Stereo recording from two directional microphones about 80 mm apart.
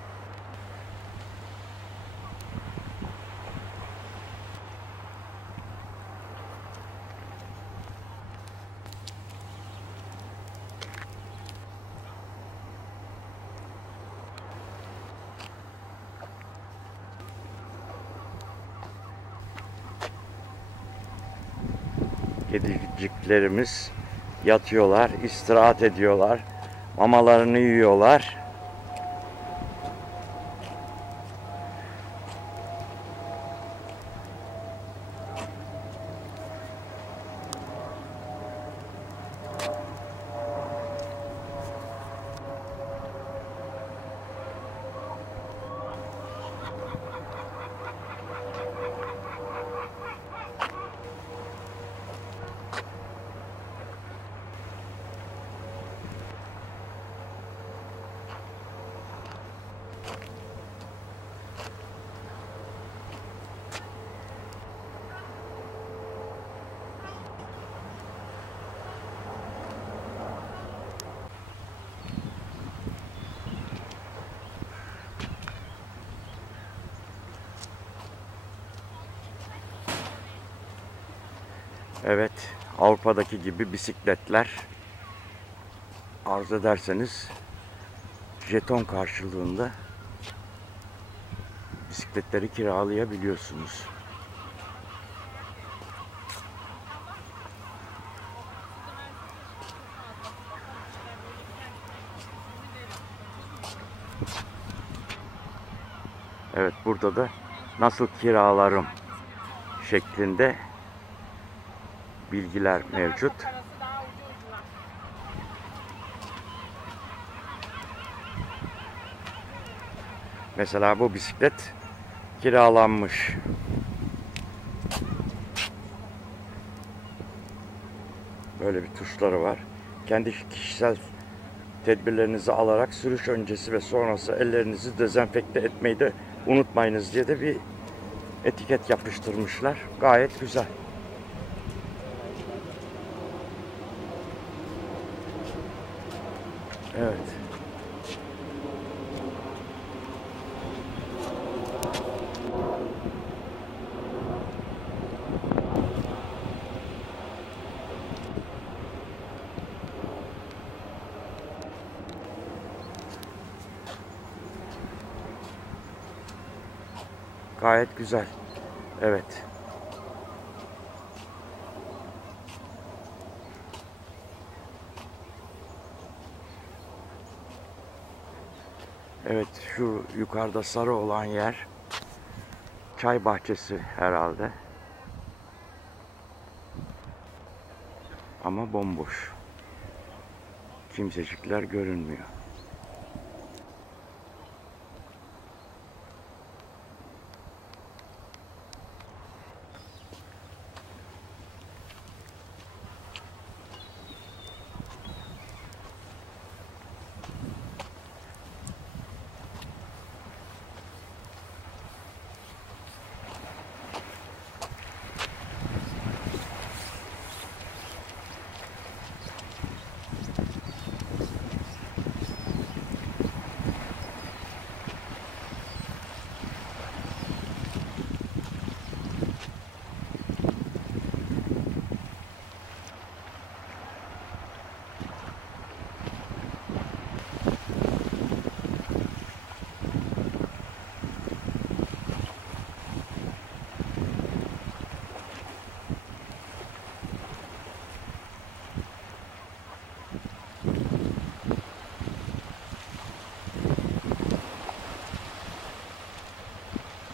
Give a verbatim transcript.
Kediciklerimiz yatıyorlar, istirahat ediyorlar, mamalarını yiyorlar. Evet, Avrupa'daki gibi bisikletler arzu ederseniz jeton karşılığında bisikletleri kiralayabiliyorsunuz. Evet, burada da nasıl kiralarım şeklinde bilgiler mevcut. Mesela bu bisiklet kiralanmış. Böyle bir tuşları var. Kendi kişisel tedbirlerinizi alarak sürüş öncesi ve sonrası ellerinizi dezenfekte etmeyi de unutmayınız diye de bir etiket yapıştırmışlar. Gayet güzel. Evet. Gayet güzel. Evet. Evet, şu yukarıda sarı olan yer çay bahçesi herhalde. Ama bomboş. Kimsecikler görünmüyor.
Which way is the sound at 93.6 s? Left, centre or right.
Centre.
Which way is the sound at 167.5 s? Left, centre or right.
Centre.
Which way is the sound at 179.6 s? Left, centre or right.
Centre.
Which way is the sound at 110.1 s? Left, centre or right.
Centre.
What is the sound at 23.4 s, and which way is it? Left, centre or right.
Speech, centre.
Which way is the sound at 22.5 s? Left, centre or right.
Centre.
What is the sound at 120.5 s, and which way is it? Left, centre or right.
Speech, centre.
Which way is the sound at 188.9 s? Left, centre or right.
Centre.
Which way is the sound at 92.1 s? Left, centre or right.
Centre.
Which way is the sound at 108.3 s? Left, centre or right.
Centre.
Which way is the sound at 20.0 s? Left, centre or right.
Centre.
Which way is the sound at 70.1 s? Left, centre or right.
Right.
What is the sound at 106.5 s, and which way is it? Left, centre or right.
Speech, centre.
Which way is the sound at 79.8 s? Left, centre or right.
Right.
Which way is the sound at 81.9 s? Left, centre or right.
Centre.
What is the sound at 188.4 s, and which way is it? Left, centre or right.
Speech, centre.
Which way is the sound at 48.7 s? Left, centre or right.
Centre.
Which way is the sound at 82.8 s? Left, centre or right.
Centre.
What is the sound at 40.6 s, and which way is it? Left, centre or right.
Boat, left.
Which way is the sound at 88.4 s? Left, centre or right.
Centre.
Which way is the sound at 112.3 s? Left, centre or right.
Centre.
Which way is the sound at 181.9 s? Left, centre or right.
Centre.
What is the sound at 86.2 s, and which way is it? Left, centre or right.
Speech, centre.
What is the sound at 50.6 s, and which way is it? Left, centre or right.
Whip, centre.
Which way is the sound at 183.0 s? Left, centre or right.
Centre.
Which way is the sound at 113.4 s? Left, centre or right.
Left.